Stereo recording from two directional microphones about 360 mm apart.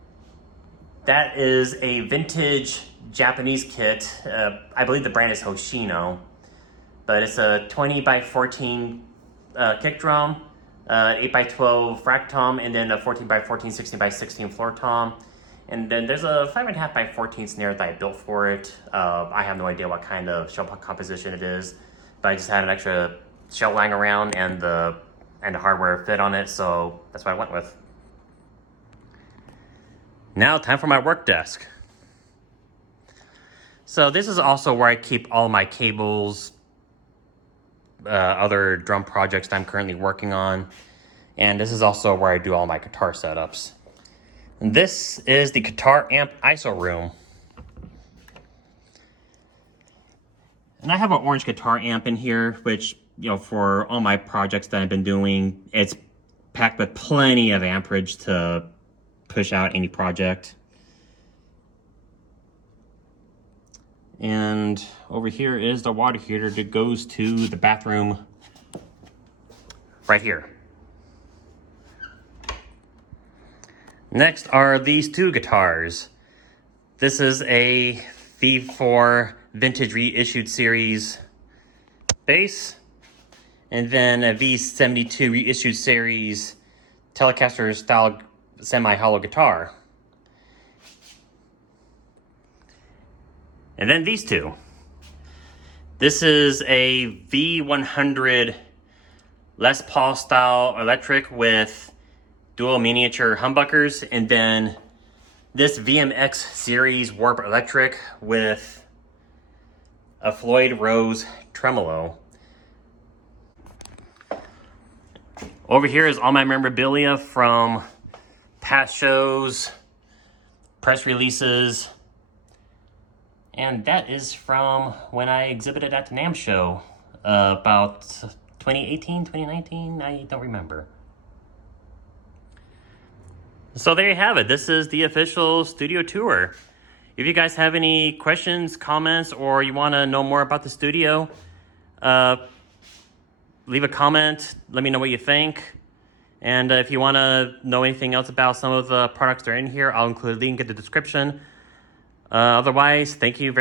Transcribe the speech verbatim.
That is a vintage Japanese kit. Uh, I believe the brand is Hoshino, but it's a twenty by fourteen uh, kick drum, uh, eight by twelve rack tom, and then a fourteen by fourteen, sixteen by sixteen floor tom. And then there's a five and a half by fourteen snare that I built for it. Uh, I have no idea what kind of shell composition it is, but I just had an extra shell lying around and the and the hardware fit on it, so that's what I went with. Now, time for my work desk. So this is also where I keep all my cables, uh, other drum projects that I'm currently working on, and this is also where I do all my guitar setups. And this is the Guitar Amp I S O room. And I have an orange guitar amp in here, which, you know, for all my projects that I've been doing, it's packed with plenty of amperage to push out any project. And over here is the water heater that goes to the bathroom right here. Next are these two guitars. This is a V four Vintage Reissued Series bass, and then a V seventy-two Reissued Series Telecaster style semi-hollow guitar. And then these two. This is a V one hundred Les Paul style electric with dual miniature humbuckers, and then this V M X series Warp electric with a Floyd Rose tremolo. Over here is all my memorabilia from past shows, press releases, and that is from when I exhibited at the NAMM show uh, about twenty eighteen, twenty nineteen, I don't remember. So there you have it. This is the official studio tour. If you guys have any questions, comments, or you want to know more about the studio, uh, leave a comment. Let me know what you think. And uh, if you want to know anything else about some of the products that are in here, I'll include a link in the description. Uh, otherwise, thank you very much.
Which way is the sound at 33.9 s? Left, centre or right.
Centre.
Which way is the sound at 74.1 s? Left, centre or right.
Centre.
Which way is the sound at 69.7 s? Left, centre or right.
Centre.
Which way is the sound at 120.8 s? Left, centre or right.
Centre.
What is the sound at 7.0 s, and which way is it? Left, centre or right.
Speech, centre.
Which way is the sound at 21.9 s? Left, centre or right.
Centre.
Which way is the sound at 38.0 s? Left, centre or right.
Centre.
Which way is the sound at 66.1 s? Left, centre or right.
Right.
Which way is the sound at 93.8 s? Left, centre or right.
Centre.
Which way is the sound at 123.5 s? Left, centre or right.
Right.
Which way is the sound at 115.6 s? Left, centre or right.
Centre.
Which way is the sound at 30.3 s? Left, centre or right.
Centre.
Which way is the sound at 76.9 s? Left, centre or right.
Centre.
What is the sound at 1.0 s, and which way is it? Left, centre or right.
Speech, centre.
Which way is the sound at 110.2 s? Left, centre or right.
Centre.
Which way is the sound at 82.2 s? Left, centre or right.
Centre.